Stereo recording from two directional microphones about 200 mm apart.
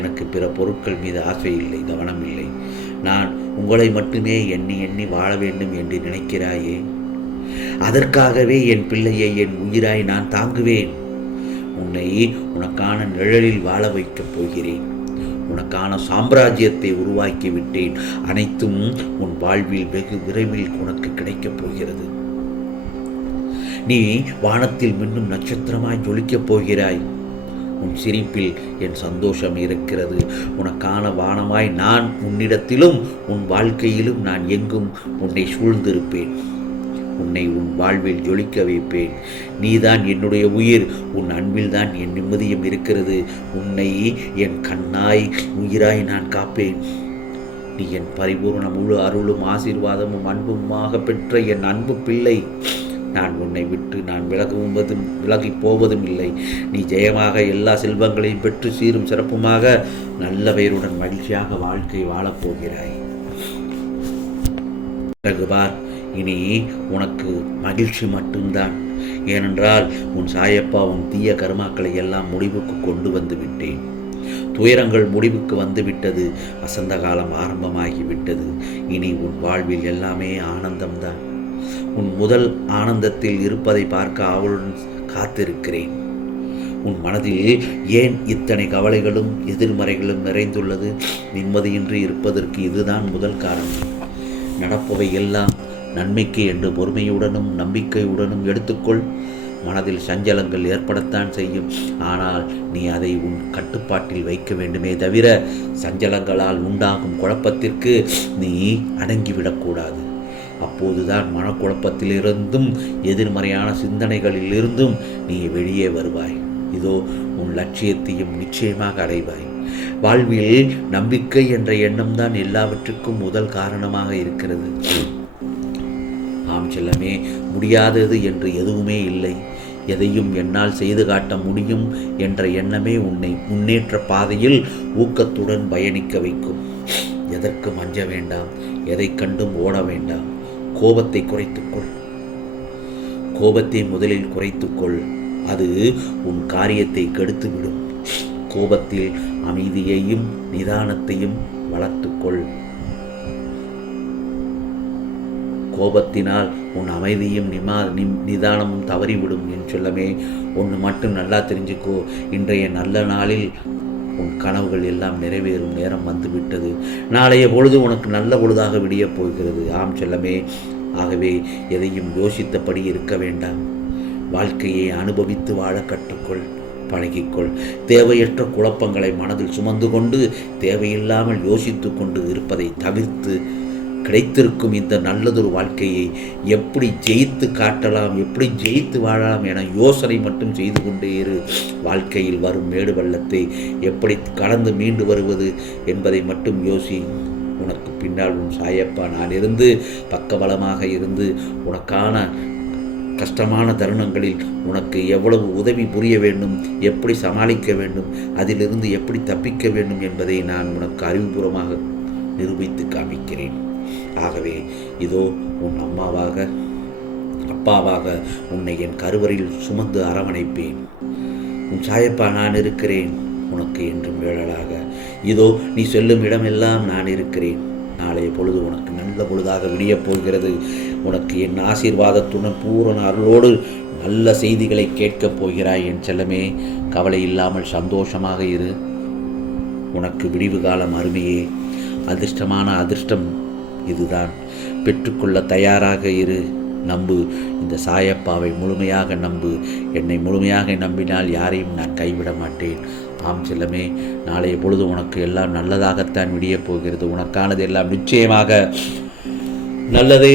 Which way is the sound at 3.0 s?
45° left (ahead or behind).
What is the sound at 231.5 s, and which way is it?
Speech, 55° left (ahead or behind).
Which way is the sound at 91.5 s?
50° left (ahead or behind).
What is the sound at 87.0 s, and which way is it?
A man's voice, 50° left (ahead or behind).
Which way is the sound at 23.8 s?
45° left (ahead or behind).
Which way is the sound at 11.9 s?
45° left (ahead or behind).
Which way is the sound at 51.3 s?
50° left (ahead or behind).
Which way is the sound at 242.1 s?
40° left (ahead or behind).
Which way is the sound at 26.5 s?
45° left (ahead or behind).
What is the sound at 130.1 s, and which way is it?
Speech, 45° left (ahead or behind).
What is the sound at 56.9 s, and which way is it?
Speech, 50° left (ahead or behind).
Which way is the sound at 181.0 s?
55° left (ahead or behind).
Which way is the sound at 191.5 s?
50° left (ahead or behind).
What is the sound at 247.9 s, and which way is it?
A man's voice, 40° left (ahead or behind).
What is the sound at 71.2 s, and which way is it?
A man's voice, 45° left (ahead or behind).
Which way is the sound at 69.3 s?
55° left (ahead or behind).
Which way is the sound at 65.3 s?
50° left (ahead or behind).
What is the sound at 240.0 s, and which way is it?
A man's voice, 45° left (ahead or behind).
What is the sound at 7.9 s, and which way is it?
A man's voice, 45° left (ahead or behind).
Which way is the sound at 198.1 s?
50° left (ahead or behind).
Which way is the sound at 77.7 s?
50° left (ahead or behind).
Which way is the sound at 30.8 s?
45° left (ahead or behind).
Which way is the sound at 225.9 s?
55° left (ahead or behind).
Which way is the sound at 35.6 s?
45° left (ahead or behind).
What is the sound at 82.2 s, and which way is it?
A man's voice, 50° left (ahead or behind).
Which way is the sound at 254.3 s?
40° left (ahead or behind).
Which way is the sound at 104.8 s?
40° left (ahead or behind).